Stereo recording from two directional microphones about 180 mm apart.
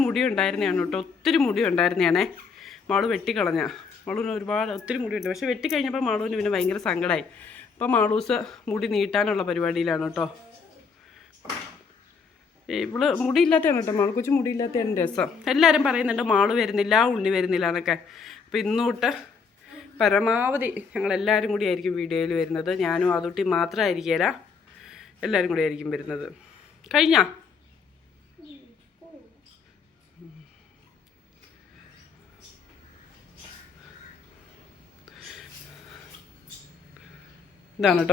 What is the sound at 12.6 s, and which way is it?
Speech, centre (ahead or behind).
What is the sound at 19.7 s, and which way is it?
A man's voice, centre (ahead or behind).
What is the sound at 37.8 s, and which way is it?
Speech, centre (ahead or behind).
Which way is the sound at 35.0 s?
Centre (ahead or behind).